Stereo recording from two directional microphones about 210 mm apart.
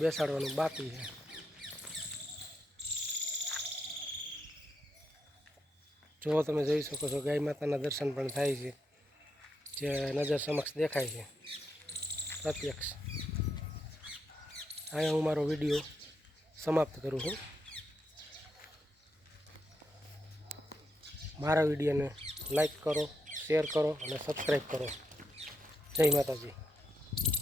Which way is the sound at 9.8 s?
Centre (ahead or behind).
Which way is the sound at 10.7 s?
5° left (ahead or behind).